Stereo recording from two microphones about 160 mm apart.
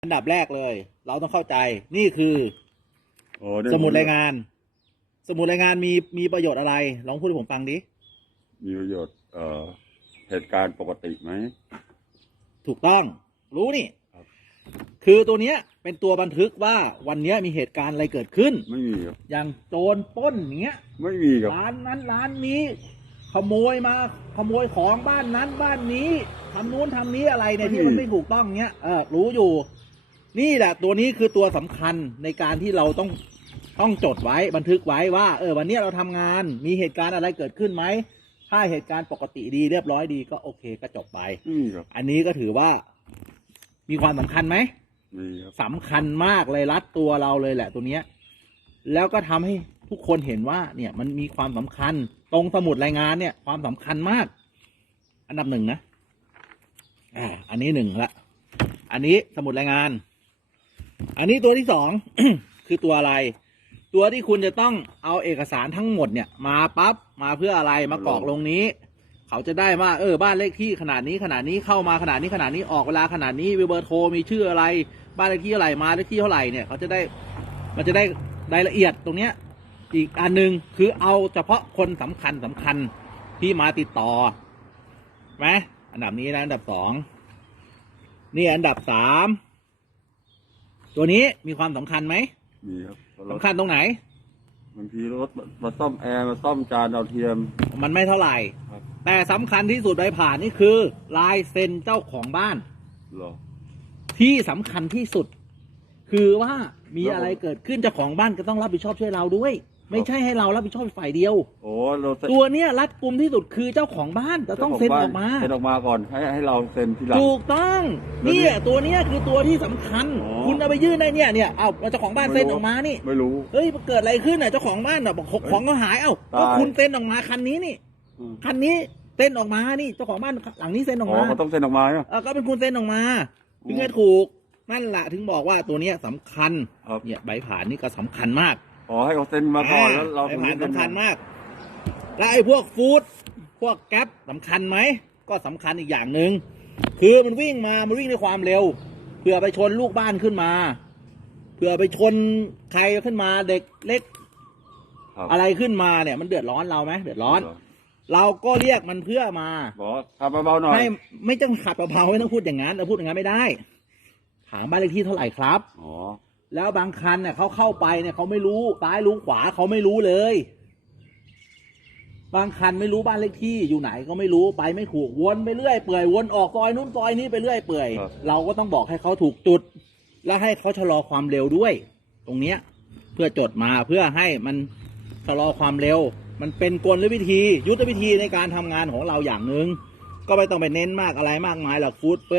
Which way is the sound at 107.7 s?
40° left (ahead or behind).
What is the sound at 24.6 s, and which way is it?
A man's voice, 45° left (ahead or behind).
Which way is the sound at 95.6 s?
10° left (ahead or behind).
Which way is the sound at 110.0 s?
40° left (ahead or behind).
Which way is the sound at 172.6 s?
40° left (ahead or behind).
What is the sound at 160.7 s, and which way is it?
A man's voice, 50° left (ahead or behind).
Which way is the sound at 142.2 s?
55° left (ahead or behind).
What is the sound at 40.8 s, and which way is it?
Speech, 60° right (ahead or behind).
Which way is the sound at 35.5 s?
40° left (ahead or behind).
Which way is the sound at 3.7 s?
55° left (ahead or behind).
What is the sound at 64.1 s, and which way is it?
A man's voice, 35° left (ahead or behind).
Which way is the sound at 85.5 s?
50° left (ahead or behind).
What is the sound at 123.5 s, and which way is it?
Speech, 40° left (ahead or behind).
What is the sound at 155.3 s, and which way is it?
A man's voice, 40° left (ahead or behind).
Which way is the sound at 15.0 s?
45° left (ahead or behind).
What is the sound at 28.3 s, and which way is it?
Speech, 50° right (ahead or behind).